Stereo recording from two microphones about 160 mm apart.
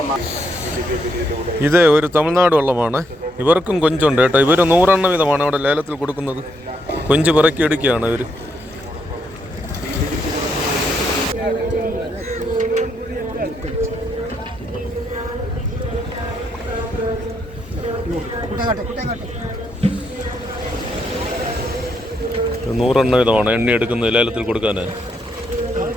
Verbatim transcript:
ഇത് ഒരു തമിഴ്നാട് വള്ളമാണ്. ഇവർക്കും കൊഞ്ചുണ്ട് കേട്ടോ. ഇവർ നൂറെണ്ണം വീതമാണ് അവിടെ ലേലത്തിൽ കൊടുക്കുന്നത്. കൊഞ്ച് പിറക്കി എടുക്കുകയാണ് ഇവർ. നൂറെണ്ണം വീതമാണ് എണ്ണി എടുക്കുന്നത് ലേലത്തിൽ കൊടുക്കാൻ.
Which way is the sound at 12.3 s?
45° right (ahead or behind).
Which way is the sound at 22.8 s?
Centre (ahead or behind).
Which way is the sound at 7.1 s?
10° right (ahead or behind).